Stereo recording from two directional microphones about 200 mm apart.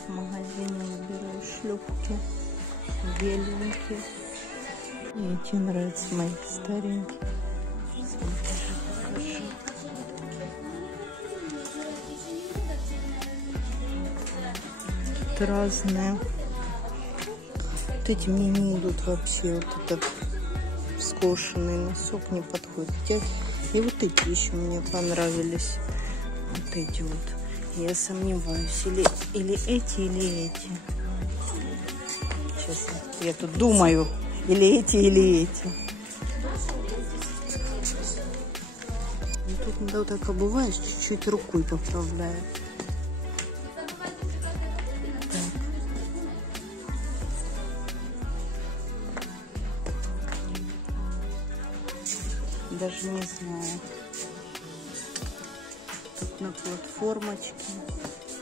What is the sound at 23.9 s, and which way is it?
Speech, 30° right (ahead or behind).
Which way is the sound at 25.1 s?
Centre (ahead or behind).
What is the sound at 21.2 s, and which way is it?
Speech, 10° right (ahead or behind).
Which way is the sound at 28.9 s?
5° right (ahead or behind).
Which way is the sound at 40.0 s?
20° right (ahead or behind).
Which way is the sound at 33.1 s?
Centre (ahead or behind).